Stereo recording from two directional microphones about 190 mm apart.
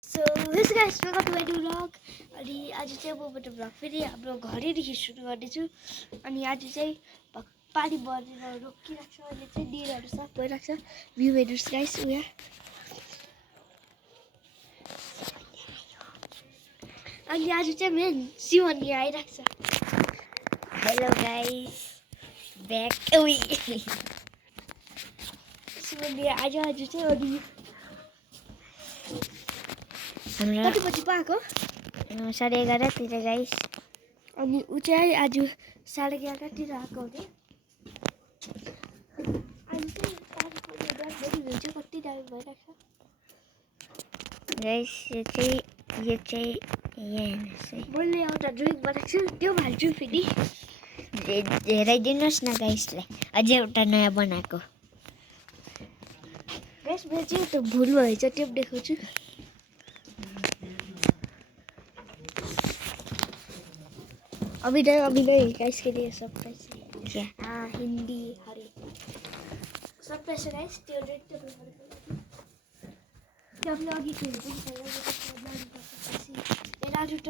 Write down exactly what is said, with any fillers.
So hello guys, welcome to my new vlog. अनि आज चाहिँ मबाट भ्लग फेरि हाम्रो घरैदेखि सुरु गर्दैछु। अनि आज चाहिँ पानी बढेर रोकिरहेको छ, अहिले चाहिँ डिरहरू सब भइरहेको छ। भ्यू हेर्नुहोस् गाइस, उयो अनि आज चाहिँ मेन शिवनी आइरहेको छ। हेलो गाइस, ब्याक ओइ शिवनी आज आज चाहिँ अनि कति बजी पाएको? साढे एघारतिर गाइस। अनि ऊ चाहिँ आज साढे एघारतिर आएको हो। अनि चाहिँ कति टाइम भइरहेको छ गाइस। यो चाहिँ यो चाहिँ यहाँ हेर्नुहोस् है, मैले एउटा ड्रइङ बनाएको छु, त्यो हाल्छु फेरि। हेराइदिनुहोस् न गाइसलाई, अझै एउटा नयाँ बनाएको गाइस। मेरो चाहिँ त्यो भुल भएछ, त्यो देखाउँछु। अभी नहीं अभी नहीं गाइस के लिए सरप्राइज क्या? हाँ हिंदी हरी सरप्राइज गाइस। डायरेक्टर जब लगी थी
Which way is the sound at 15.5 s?
20° right (ahead or behind).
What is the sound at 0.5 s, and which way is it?
Speech, 5° right (ahead or behind).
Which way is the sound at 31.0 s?
45° right (ahead or behind).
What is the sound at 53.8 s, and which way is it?
Speech, 50° left (ahead or behind).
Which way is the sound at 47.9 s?
50° right (ahead or behind).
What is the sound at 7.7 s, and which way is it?
A woman's voice, 5° right (ahead or behind).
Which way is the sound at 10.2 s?
45° right (ahead or behind).